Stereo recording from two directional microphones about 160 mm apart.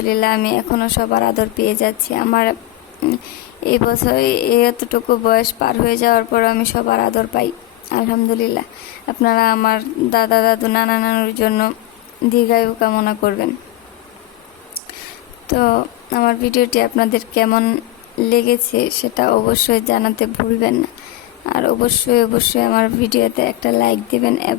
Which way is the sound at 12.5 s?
70° left (ahead or behind).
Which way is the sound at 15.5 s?
65° left (ahead or behind).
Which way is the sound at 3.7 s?
70° left (ahead or behind).